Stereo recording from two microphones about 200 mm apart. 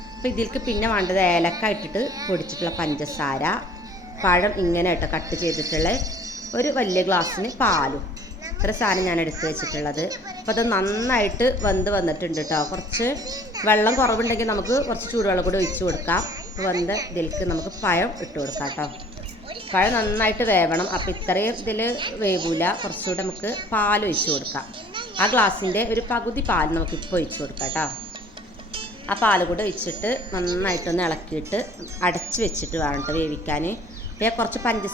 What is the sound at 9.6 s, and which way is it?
Speech, 15° right (ahead or behind).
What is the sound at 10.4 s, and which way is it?
A woman's voice, 15° left (ahead or behind).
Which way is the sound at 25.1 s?
10° left (ahead or behind).